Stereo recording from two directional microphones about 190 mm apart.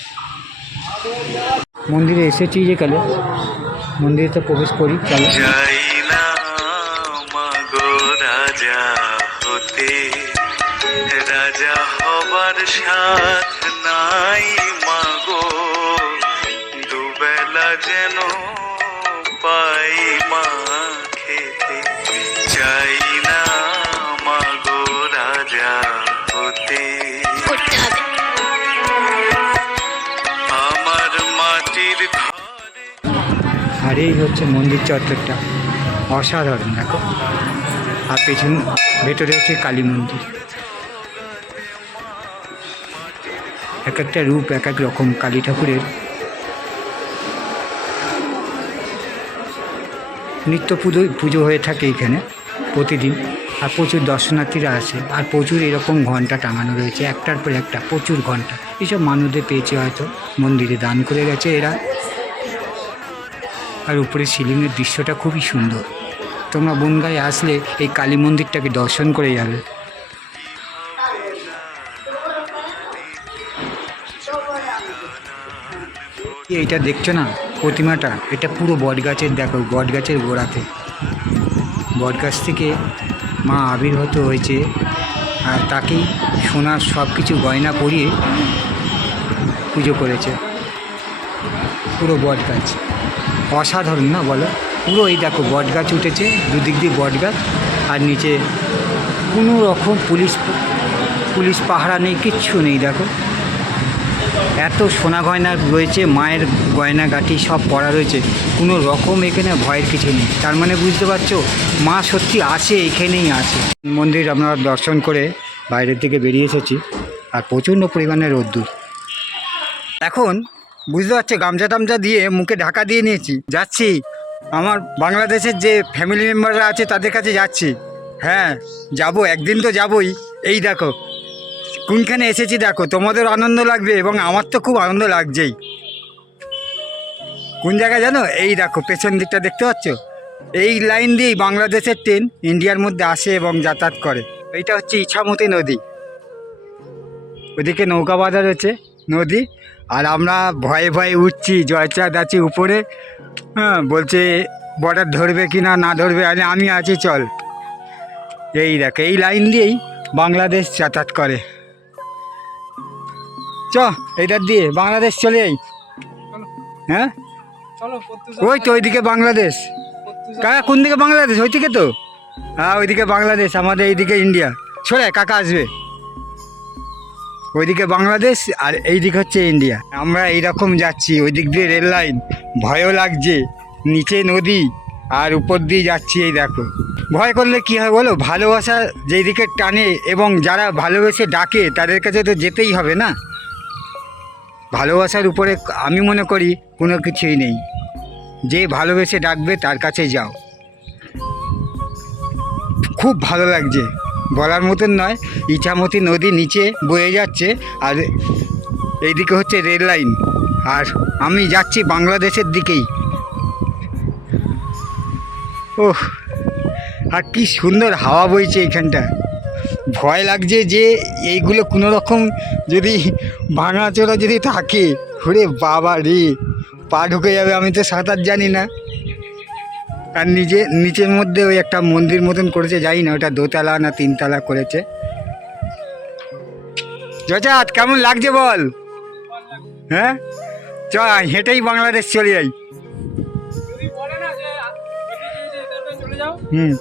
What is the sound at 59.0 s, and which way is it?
Speech, centre (ahead or behind).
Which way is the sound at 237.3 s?
15° right (ahead or behind).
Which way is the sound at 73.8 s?
Centre (ahead or behind).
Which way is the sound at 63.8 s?
Centre (ahead or behind).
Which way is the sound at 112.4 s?
Centre (ahead or behind).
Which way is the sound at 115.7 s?
25° right (ahead or behind).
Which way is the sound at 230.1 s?
15° right (ahead or behind).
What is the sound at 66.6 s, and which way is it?
Speech, centre (ahead or behind).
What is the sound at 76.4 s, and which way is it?
Speech, centre (ahead or behind).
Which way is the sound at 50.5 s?
Centre (ahead or behind).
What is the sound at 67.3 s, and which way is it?
Speech, centre (ahead or behind).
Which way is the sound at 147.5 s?
Centre (ahead or behind).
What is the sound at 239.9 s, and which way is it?
A man's voice, 10° right (ahead or behind).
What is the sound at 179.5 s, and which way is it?
A man's voice, 15° right (ahead or behind).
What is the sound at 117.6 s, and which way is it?
Speech, 15° right (ahead or behind).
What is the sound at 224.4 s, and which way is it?
A man's voice, 15° right (ahead or behind).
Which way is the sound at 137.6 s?
Centre (ahead or behind).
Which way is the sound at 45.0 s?
5° right (ahead or behind).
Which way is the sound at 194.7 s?
15° right (ahead or behind).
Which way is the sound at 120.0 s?
Centre (ahead or behind).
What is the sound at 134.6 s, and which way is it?
A man's voice, centre (ahead or behind).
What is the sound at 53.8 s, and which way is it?
Speech, 15° right (ahead or behind).